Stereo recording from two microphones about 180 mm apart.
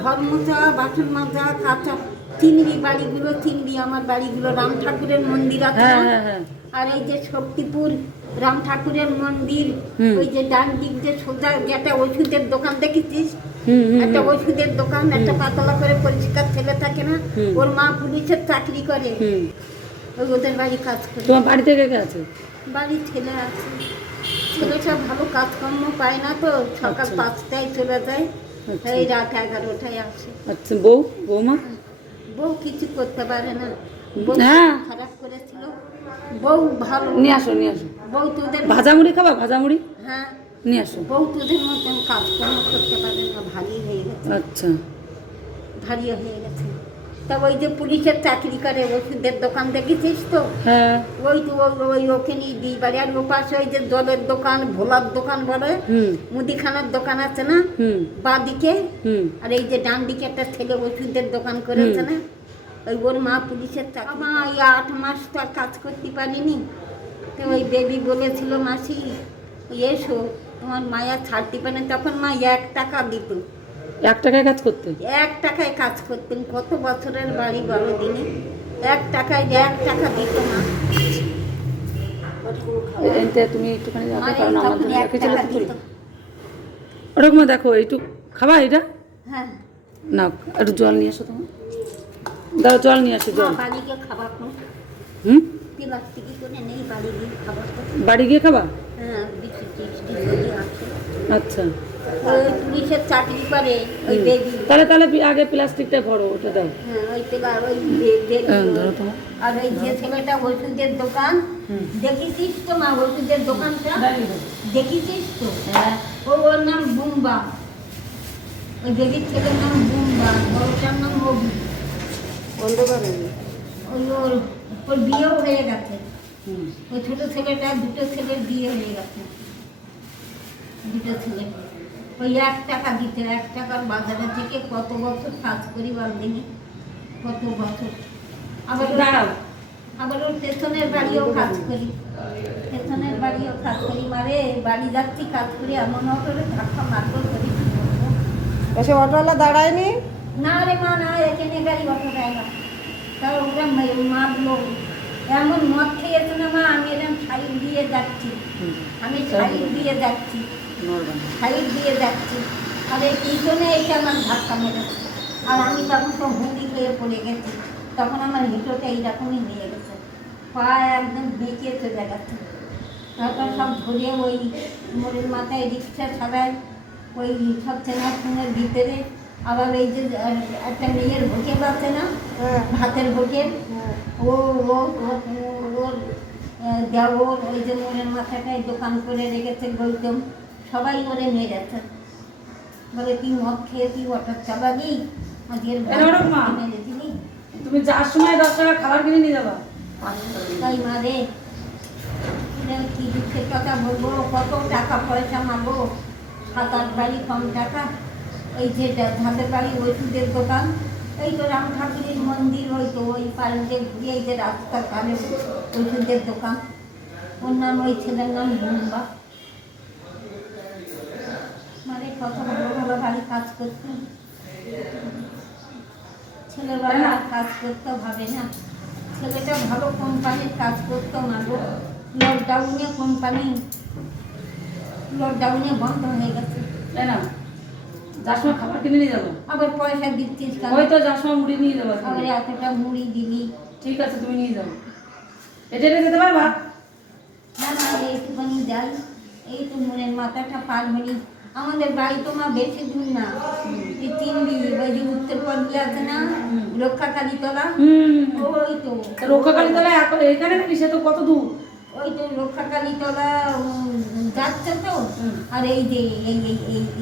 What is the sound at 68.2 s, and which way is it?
A woman's voice, 15° right (ahead or behind).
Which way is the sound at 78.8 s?
15° right (ahead or behind).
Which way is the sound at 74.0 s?
40° right (ahead or behind).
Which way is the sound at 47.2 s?
10° right (ahead or behind).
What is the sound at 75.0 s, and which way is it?
A woman's voice, 15° right (ahead or behind).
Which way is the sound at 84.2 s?
20° right (ahead or behind).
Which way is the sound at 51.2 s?
15° right (ahead or behind).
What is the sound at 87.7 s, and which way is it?
Speech, 45° right (ahead or behind).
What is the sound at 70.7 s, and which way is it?
A woman's voice, 15° right (ahead or behind).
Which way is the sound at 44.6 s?
50° right (ahead or behind).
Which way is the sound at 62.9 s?
15° right (ahead or behind).